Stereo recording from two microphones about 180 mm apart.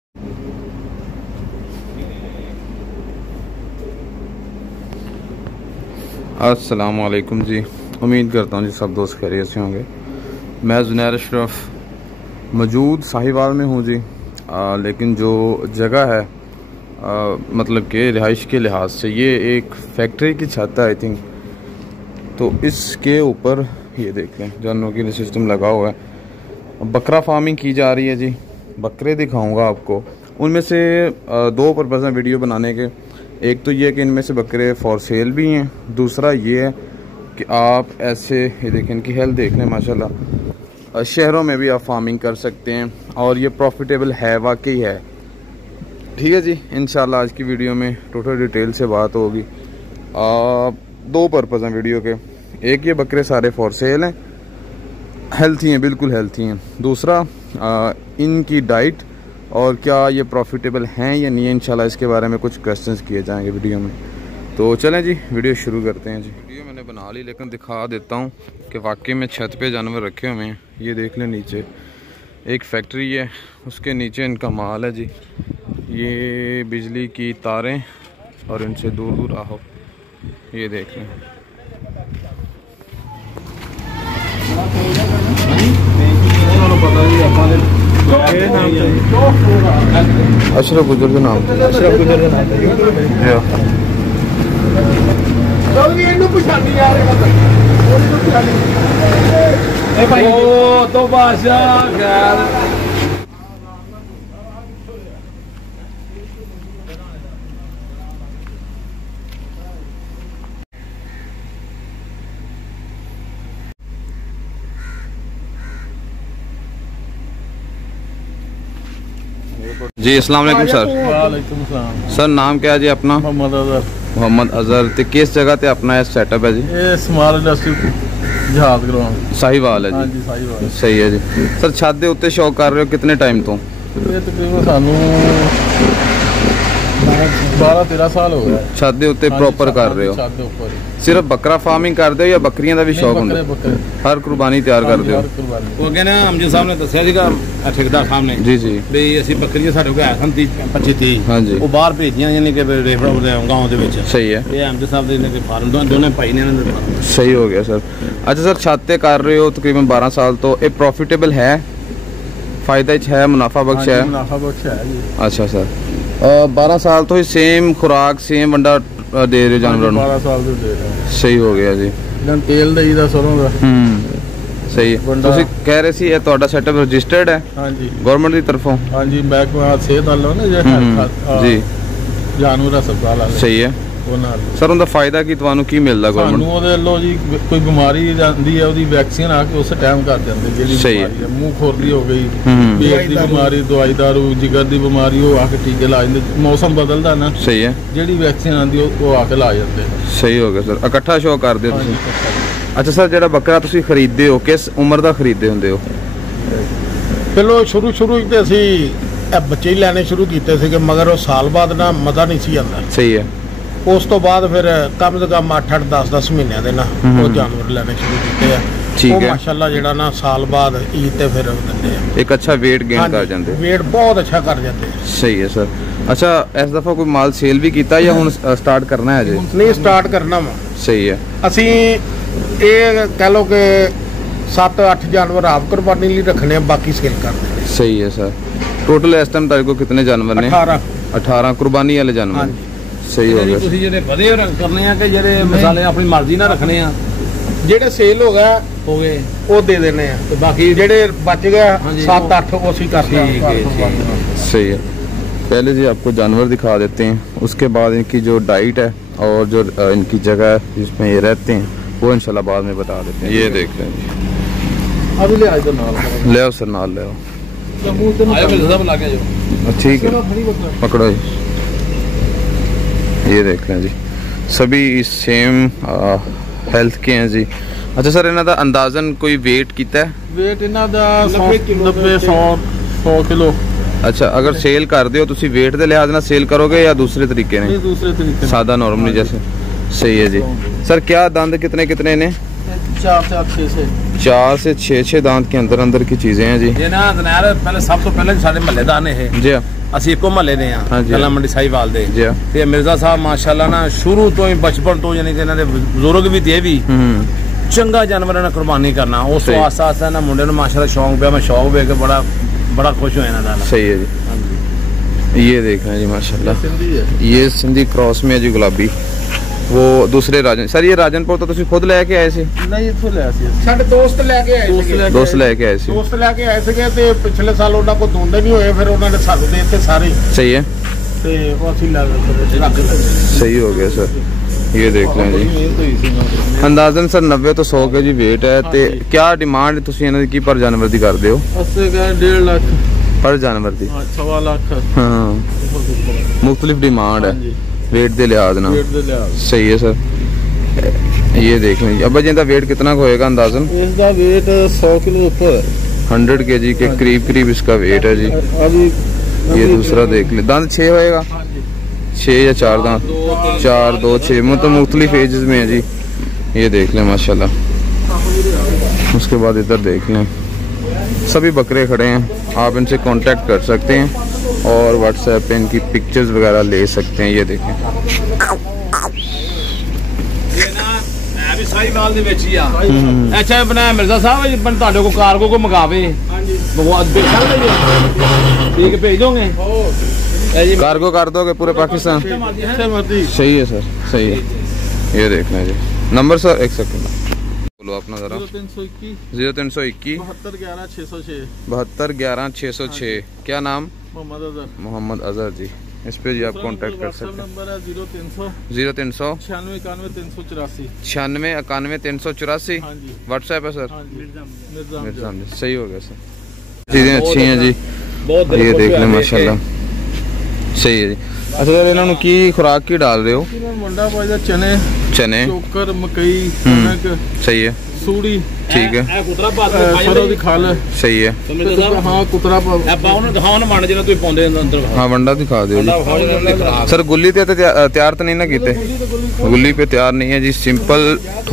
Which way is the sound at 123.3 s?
20° left (ahead or behind).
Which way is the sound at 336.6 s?
Centre (ahead or behind).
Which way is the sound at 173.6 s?
5° left (ahead or behind).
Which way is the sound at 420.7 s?
25° left (ahead or behind).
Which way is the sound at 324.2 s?
70° right (ahead or behind).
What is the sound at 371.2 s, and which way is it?
A man's voice, 15° left (ahead or behind).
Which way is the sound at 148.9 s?
65° left (ahead or behind).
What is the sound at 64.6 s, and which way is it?
Speech, 10° left (ahead or behind).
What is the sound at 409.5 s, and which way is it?
Speech, 30° left (ahead or behind).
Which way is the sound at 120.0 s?
Centre (ahead or behind).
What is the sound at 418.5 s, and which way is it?
Speech, 15° left (ahead or behind).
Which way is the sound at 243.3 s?
60° left (ahead or behind).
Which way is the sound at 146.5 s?
30° left (ahead or behind).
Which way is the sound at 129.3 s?
5° left (ahead or behind).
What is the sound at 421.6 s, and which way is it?
Speech, 40° left (ahead or behind).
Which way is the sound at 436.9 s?
25° left (ahead or behind).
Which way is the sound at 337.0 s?
10° left (ahead or behind).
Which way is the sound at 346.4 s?
25° left (ahead or behind).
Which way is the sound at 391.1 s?
20° left (ahead or behind).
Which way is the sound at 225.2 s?
5° right (ahead or behind).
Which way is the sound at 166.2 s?
25° right (ahead or behind).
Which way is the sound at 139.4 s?
5° left (ahead or behind).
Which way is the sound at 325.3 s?
Centre (ahead or behind).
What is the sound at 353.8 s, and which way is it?
Speech, 45° left (ahead or behind).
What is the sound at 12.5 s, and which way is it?
Speech, 15° left (ahead or behind).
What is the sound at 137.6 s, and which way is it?
Speech, 20° left (ahead or behind).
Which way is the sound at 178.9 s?
30° left (ahead or behind).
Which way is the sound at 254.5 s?
5° left (ahead or behind).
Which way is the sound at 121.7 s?
5° left (ahead or behind).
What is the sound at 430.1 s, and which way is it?
Speech, 25° left (ahead or behind).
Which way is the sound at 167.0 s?
5° left (ahead or behind).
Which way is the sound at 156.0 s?
50° left (ahead or behind).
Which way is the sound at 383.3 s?
Centre (ahead or behind).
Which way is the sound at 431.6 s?
75° left (ahead or behind).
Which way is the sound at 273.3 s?
20° left (ahead or behind).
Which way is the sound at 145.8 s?
60° left (ahead or behind).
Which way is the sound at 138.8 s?
10° left (ahead or behind).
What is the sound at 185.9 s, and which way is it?
Speech, 5° right (ahead or behind).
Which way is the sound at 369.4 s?
15° left (ahead or behind).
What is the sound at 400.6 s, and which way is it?
Speech, 5° right (ahead or behind).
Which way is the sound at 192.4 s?
5° right (ahead or behind).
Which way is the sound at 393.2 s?
35° left (ahead or behind).